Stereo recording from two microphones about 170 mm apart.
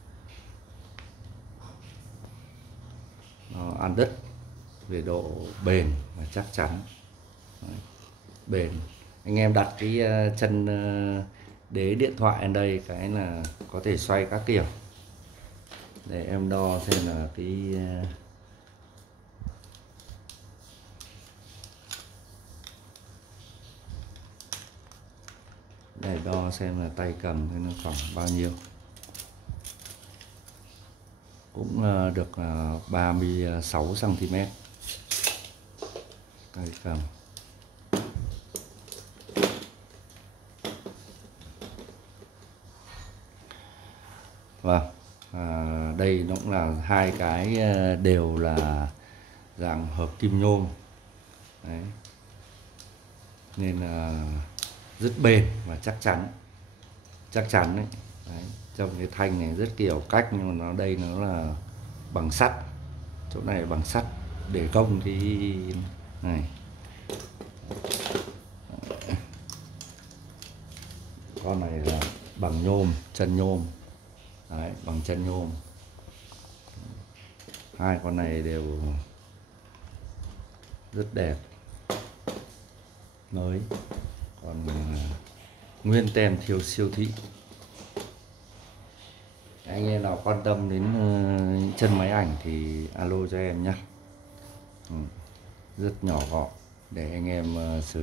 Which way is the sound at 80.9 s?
60° right (ahead or behind).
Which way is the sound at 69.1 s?
60° right (ahead or behind).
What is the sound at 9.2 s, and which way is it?
Speech, 55° right (ahead or behind).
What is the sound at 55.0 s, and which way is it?
Speech, 50° right (ahead or behind).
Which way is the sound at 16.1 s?
65° right (ahead or behind).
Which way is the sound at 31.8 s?
55° right (ahead or behind).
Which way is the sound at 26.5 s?
60° right (ahead or behind).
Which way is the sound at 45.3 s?
45° right (ahead or behind).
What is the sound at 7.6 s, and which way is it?
Dog, 55° right (ahead or behind).